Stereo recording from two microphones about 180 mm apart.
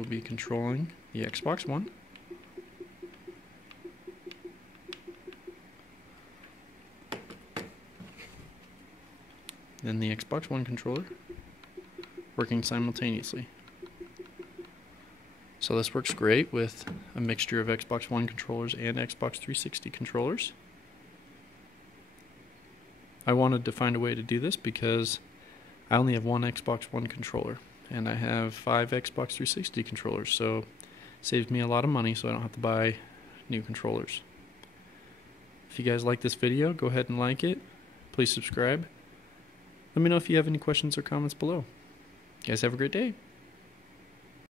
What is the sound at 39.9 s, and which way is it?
Speech, 20° left (ahead or behind).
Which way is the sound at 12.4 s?
10° left (ahead or behind).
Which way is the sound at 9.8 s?
5° left (ahead or behind).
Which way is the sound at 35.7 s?
15° left (ahead or behind).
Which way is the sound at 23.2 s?
20° left (ahead or behind).